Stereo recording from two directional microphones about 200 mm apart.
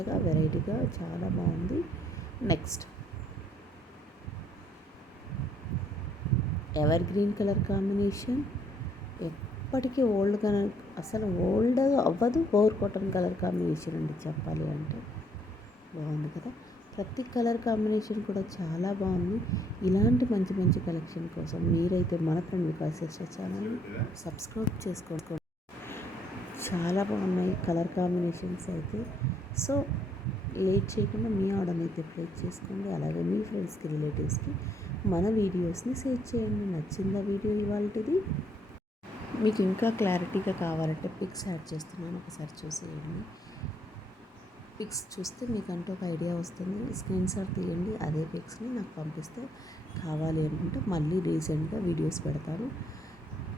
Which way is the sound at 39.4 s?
20° left (ahead or behind).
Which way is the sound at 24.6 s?
15° left (ahead or behind).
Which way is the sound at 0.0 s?
15° left (ahead or behind).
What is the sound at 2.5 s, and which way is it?
Speech, 15° left (ahead or behind).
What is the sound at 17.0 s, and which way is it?
Speech, 15° left (ahead or behind).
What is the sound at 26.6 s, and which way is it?
Speech, 10° left (ahead or behind).